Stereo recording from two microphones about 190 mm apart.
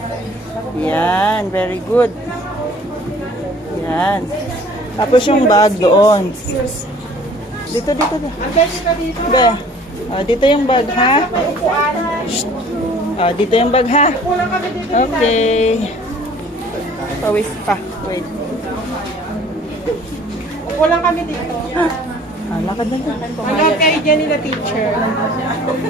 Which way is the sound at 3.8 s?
10° left (ahead or behind).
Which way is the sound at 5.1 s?
20° left (ahead or behind).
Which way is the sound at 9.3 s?
20° left (ahead or behind).